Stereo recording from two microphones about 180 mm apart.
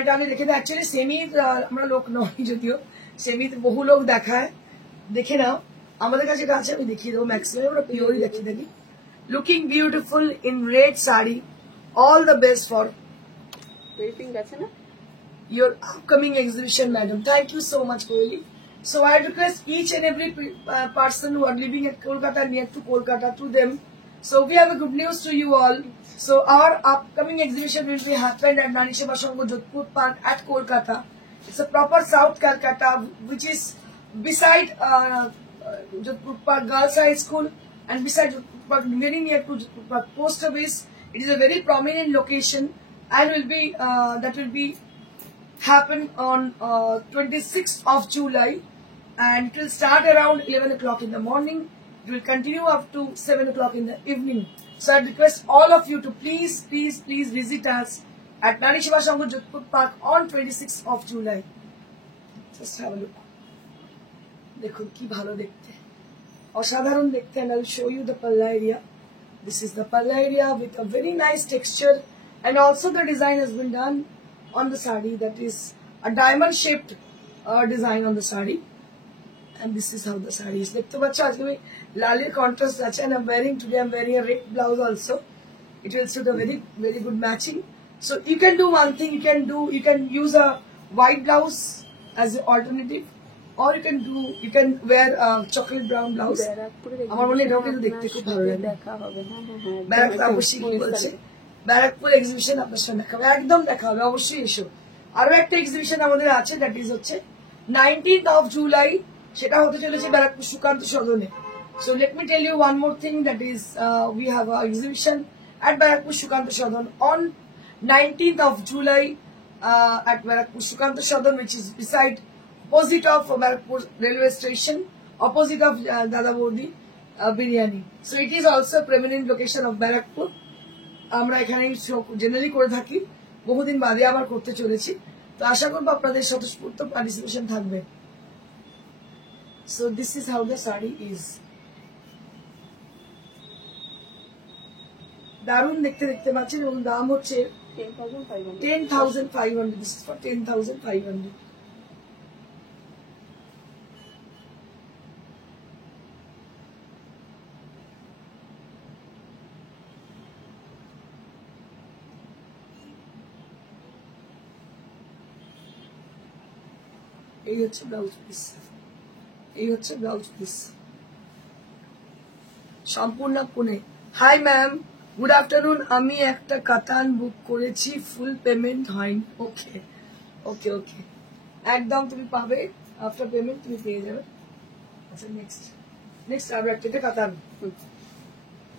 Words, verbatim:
এটা আমি দেখে অ্যাকচুয়ালি সেমি আমরা লোক নই, যদিও সেমি বহু লোক দেখায়, দেখে নাও। আমাদের কাছে গাছ আমি দেখিয়ে দেবো, ম্যাক্সিমাম আমরা পিওরই দেখিয়ে থাকি। Looking beautiful in red sari, all the best for your upcoming exhibition, madam. Thank you so much, Kohli. So I request each and every uh, person who are living at Kolkata, near to Kolkata, to them. So we have a good news to you all. So our upcoming exhibition will be happened at Nani Sheba Sangho Jodhpur Park at Kolkata. It's a proper South Calcutta, which is beside uh, Jodhpur Park Girls High School and beside Jodhpur Park, very near to Jodhpur Park Post Office. It is a very prominent location and will be uh, that will be happen on uh, twenty-sixth of July, and it will start around eleven o'clock in the morning. It will continue up to seven o'clock in the evening. So I request all of you to please, please, please visit us at Nani Sheba Sangho Jodhpur Park on twenty-sixth of July. Just have a look. Dekhun ki bhalo dekhte, অসাধারণ দেখতে, and I'll show you the palla area. This is the palla area with a very nice texture, and also the design has been done on the sari, that is a diamond shaped uh, design on the sari, and this is how the sari is. Dekte bachcho ajke mein lali contrast ache, and I'm wearing today I'm wearing a red blouse also. It will suit a very very good matching. So you can do one thing, you can do you can use a white blouse as an alternative, or you can do you can wear a chocolate brown blouse. Amar mone eটাও কিন্তু দেখতে খুব ভালো লাগে। দেখা হবে, হ্যাঁ হ্যাঁ ব্যারাকপুর অবশ্যই বলছে, ব্যারাকপুর এক্সিবিশন আপনার সঙ্গে দেখা হবে, একদম দেখা হবে, অবশ্যই এসো। আরো একটা এক্সিবিশন আমাদের আছে, দ্যাট ইজ হচ্ছে নাইনটিন্থ অফ জুলাই, সেটা হতে চলেছে ব্যারাকপুর সুকান্ত সদনে। So let me tell you one more thing, that is we have a exhibition at Barakpur Shukanta Sadan on nineteenth of July uh, at Barakpur Shukanta Sadan, which is beside opposite of Barakpur railway station, opposite of uh, Dadabodi uh, Biryani. So it is also a prominent location of Barakpur. আমরা এখানে generally করে থাকি, বহুদিন বাদে আবার করতে চলেছি, তো আশা করব আপনাদের স্বতঃস্ফূর্ত পার্টিসিপেশন থাকবে। So this is how the sari is. দারুণ দেখতে দেখতে পাচ্ছেন, এবং দাম হচ্ছে ten thousand five hundred. This is for ten thousand five hundred. এই হচ্ছে ব্লাউজ পিস, এই হচ্ছে ব্লাউজ পিস সম্পূর্ণ Pune. Hi ma'am, good afternoon. আমি একটা কাতান বুক করেছি, ফুল পেমেন্ট হয়নি। ওকে ওকে ওকে, একদম তুমি পাবে, আফটার পেমেন্ট তুমি পেয়ে যাবে। আচ্ছা নেক্সট নেক্সট আবার একটা কাতান।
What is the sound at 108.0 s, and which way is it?
A woman's voice, 20° left (ahead or behind).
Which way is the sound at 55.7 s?
20° left (ahead or behind).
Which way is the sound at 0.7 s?
20° left (ahead or behind).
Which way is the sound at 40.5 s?
20° left (ahead or behind).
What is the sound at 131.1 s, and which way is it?
Speech, 20° left (ahead or behind).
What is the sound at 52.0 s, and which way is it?
A woman's voice, 20° left (ahead or behind).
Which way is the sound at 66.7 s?
25° left (ahead or behind).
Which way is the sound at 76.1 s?
25° left (ahead or behind).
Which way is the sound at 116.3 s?
20° left (ahead or behind).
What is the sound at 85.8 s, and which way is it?
Speech, 20° left (ahead or behind).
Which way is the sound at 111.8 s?
25° left (ahead or behind).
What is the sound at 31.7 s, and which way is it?
A woman's voice, 25° left (ahead or behind).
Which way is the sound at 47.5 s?
20° left (ahead or behind).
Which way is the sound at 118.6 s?
20° left (ahead or behind).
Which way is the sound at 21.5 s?
20° left (ahead or behind).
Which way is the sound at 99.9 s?
20° left (ahead or behind).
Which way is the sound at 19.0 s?
25° left (ahead or behind).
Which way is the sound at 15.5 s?
25° left (ahead or behind).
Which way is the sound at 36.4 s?
20° left (ahead or behind).